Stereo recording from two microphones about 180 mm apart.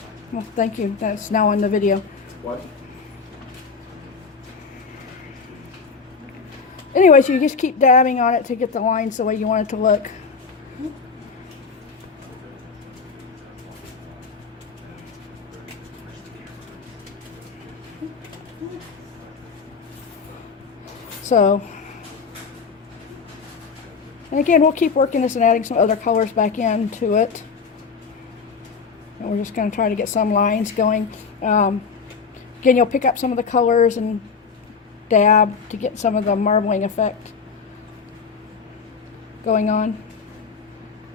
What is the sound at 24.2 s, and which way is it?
A woman's voice, 45° left (ahead or behind).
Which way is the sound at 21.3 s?
45° left (ahead or behind).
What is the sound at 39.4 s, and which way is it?
A woman's voice, 40° left (ahead or behind).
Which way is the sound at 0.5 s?
45° left (ahead or behind).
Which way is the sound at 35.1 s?
45° left (ahead or behind).